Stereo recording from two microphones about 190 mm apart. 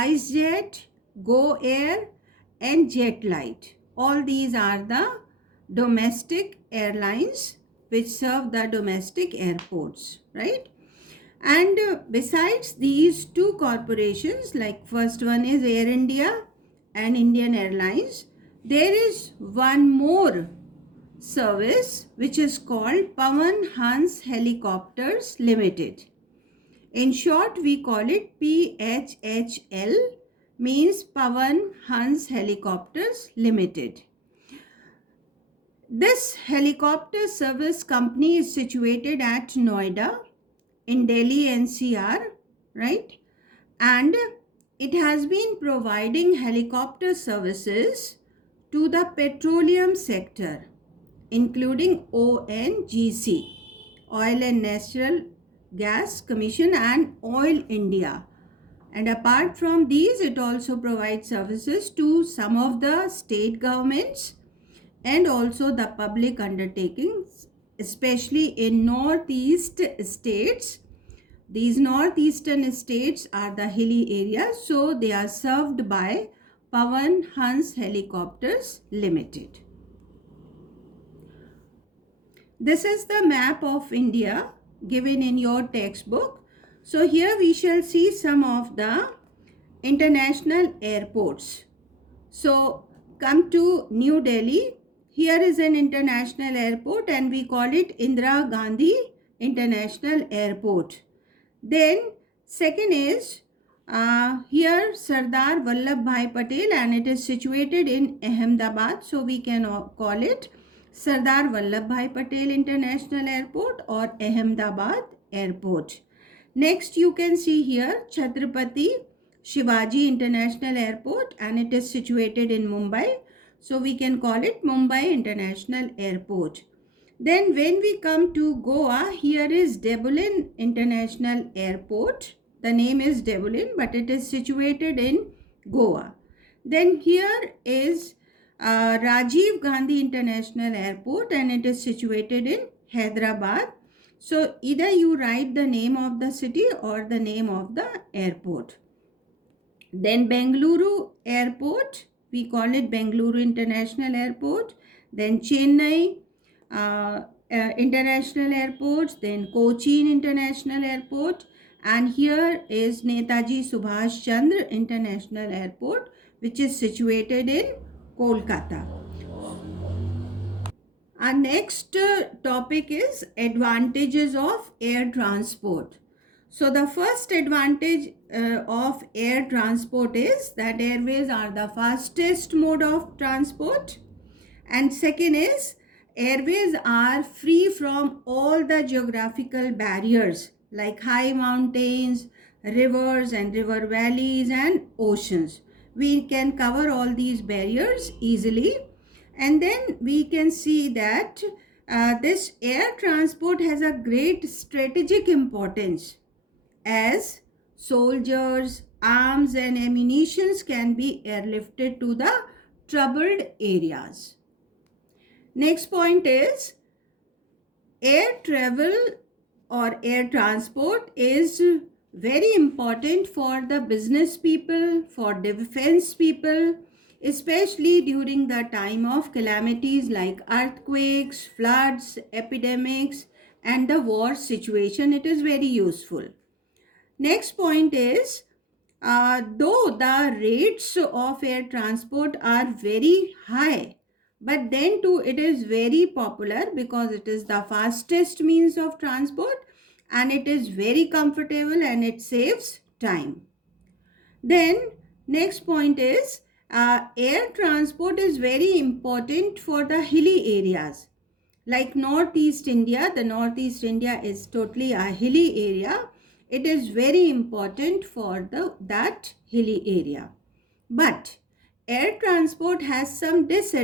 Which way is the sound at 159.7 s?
50° right (ahead or behind).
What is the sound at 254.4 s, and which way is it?
Speech, 50° right (ahead or behind).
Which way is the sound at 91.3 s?
50° right (ahead or behind).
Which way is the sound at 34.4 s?
50° right (ahead or behind).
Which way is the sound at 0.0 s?
50° right (ahead or behind).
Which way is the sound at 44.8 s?
50° right (ahead or behind).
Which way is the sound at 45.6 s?
50° right (ahead or behind).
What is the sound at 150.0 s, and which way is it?
A woman's voice, 50° right (ahead or behind).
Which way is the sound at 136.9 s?
50° right (ahead or behind).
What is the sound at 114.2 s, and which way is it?
A woman's voice, 50° right (ahead or behind).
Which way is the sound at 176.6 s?
50° right (ahead or behind).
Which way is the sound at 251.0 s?
50° right (ahead or behind).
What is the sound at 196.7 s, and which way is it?
A woman's voice, 55° right (ahead or behind).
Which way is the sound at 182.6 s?
55° right (ahead or behind).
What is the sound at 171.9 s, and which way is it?
A woman's voice, 50° right (ahead or behind).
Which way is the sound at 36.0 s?
50° right (ahead or behind).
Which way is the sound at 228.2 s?
50° right (ahead or behind).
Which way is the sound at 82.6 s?
50° right (ahead or behind).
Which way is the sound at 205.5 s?
50° right (ahead or behind).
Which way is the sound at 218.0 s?
50° right (ahead or behind).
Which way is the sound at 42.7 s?
50° right (ahead or behind).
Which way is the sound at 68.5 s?
50° right (ahead or behind).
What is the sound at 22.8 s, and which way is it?
A woman's voice, 50° right (ahead or behind).